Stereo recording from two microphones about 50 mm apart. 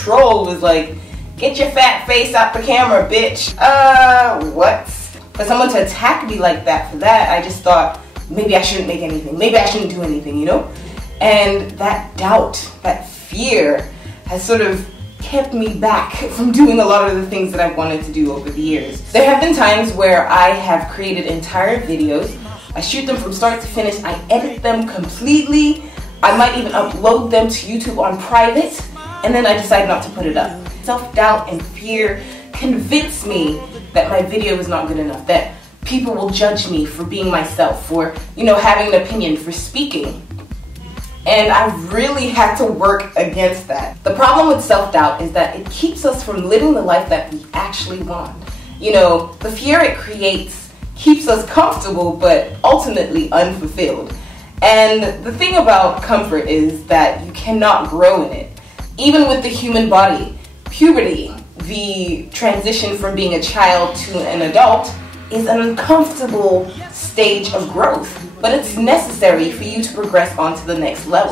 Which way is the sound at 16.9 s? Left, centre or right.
Centre.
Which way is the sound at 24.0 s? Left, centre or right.
Centre.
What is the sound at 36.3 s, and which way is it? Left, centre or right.
Speech, centre.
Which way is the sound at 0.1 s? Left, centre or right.
Centre.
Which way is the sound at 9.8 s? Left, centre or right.
Centre.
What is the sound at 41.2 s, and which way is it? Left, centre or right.
A woman's voice, centre.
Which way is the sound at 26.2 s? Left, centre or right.
Centre.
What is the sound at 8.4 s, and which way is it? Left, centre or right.
Speech, left.